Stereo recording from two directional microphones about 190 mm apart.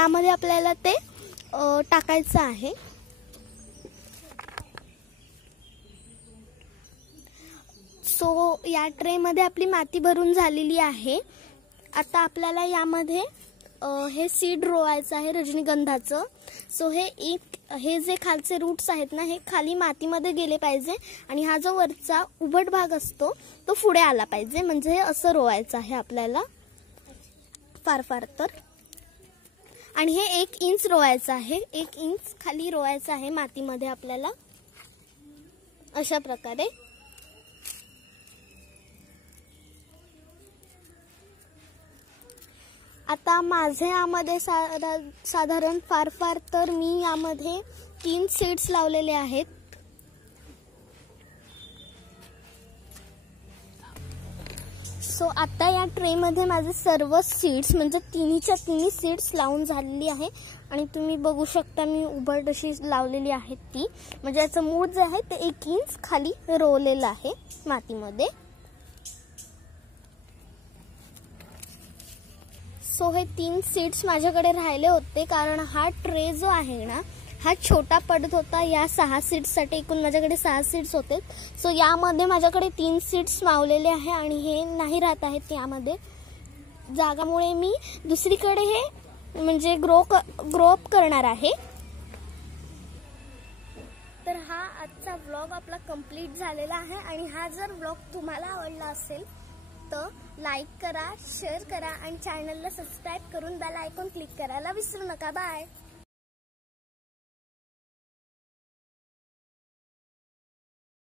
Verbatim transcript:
त्यामध्ये आपल्याला ते टाकायचं आहे। सो या ट्रे मध्ये आपली माती भरून झालेली आहे। आता आपल्याला यामध्ये हे सीड रोवायचं आहे रजनीगंधाचं। सो हे एक हे जे खालचे रूट्स आहेत ना हे खाली मातीमध्ये गेले पाहिजे आणि हा जो वरचा उभट भाग असतो तो पुढे आला पाहिजे, म्हणजे हे असं रोवायचं आहे आपल्याला फार फार तर। आणि हे एक इंच रोवायचं आहे, एक इंच खाली रोवायचं आहे मातीमध्ये आपल्याला अशा प्रकारे। आता माझे यामध्ये साधारण फार फार तर मी यामध्ये तीन सीड्स लावलेले आहेत। सो आता या ट्रे मध्ये माझे सर्व सीड्स म्हणजे तिन्हीच्या तिन्ही सीड्स लावून झालेली आहे आणि तुम्ही बघू शकता मी उभट अशी लावलेली आहे ती, म्हणजे याचं मूळ जे आहे ते एक इंच खाली रोवलेलं आहे मातीमध्ये। सो हे तीन सीड्स माझ्याकडे राहिले होते कारण हा ट्रे जो आहे ना हा छोटा पडत होता या सहा सीड्ससाठी। एकूण माझ्याकडे सहा सीड्स होते। सो यामध्ये माझ्याकडे तीन सीड्स मावलेले आहे आणि हे नाही राहत आहेत यामध्ये जागामुळे मी दुसरीकडे हे म्हणजे ग्रो ग्रो अप करणार आहे। तर हा आजचा व्लॉग आपला कंप्लीट झालेला आहे आणि हा जर व्लॉग तुम्हाला आवडला असेल तर लाईक करा, शेअर करा आणि चॅनलला सबस्क्राइब करून बेल आयकॉन क्लिक करायला विसरू नका। बाय।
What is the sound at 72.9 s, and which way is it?
A woman's voice, 25° left (ahead or behind).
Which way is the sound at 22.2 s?
35° left (ahead or behind).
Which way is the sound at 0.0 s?
35° left (ahead or behind).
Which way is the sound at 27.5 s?
35° left (ahead or behind).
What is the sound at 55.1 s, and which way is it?
A woman's voice, 20° left (ahead or behind).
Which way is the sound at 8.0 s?
35° left (ahead or behind).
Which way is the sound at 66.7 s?
20° left (ahead or behind).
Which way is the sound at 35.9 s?
25° left (ahead or behind).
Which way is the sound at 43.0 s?
20° left (ahead or behind).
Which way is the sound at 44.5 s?
20° left (ahead or behind).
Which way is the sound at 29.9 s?
40° left (ahead or behind).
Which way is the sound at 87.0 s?
25° left (ahead or behind).